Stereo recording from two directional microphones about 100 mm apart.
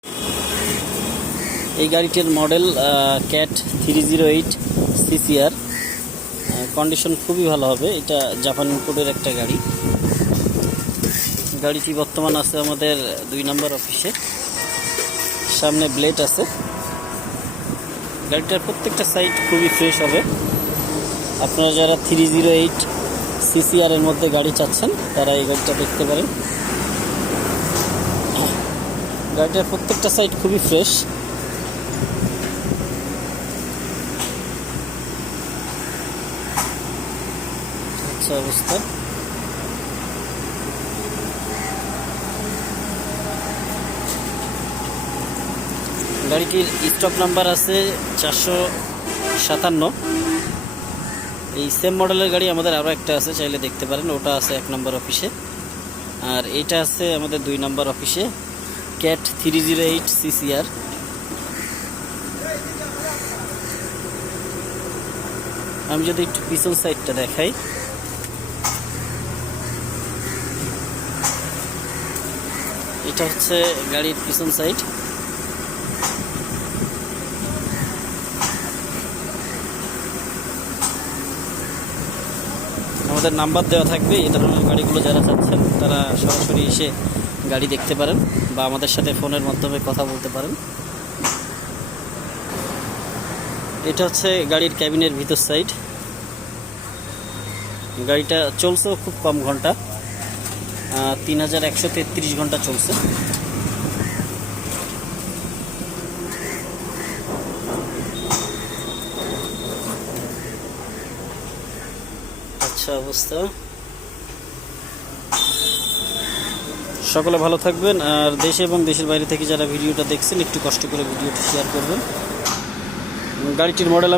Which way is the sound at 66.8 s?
5° right (ahead or behind).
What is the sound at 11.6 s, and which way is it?
Speech, 20° right (ahead or behind).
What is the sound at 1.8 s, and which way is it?
Speech, 35° right (ahead or behind).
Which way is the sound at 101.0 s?
15° right (ahead or behind).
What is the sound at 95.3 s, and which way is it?
Speech, 20° right (ahead or behind).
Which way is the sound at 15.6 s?
35° right (ahead or behind).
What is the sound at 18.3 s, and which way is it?
Speech, 30° right (ahead or behind).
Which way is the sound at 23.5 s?
60° right (ahead or behind).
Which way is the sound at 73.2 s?
Centre (ahead or behind).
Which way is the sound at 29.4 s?
45° right (ahead or behind).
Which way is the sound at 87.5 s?
15° right (ahead or behind).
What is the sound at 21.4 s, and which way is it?
Speech, 75° right (ahead or behind).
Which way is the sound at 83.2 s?
10° right (ahead or behind).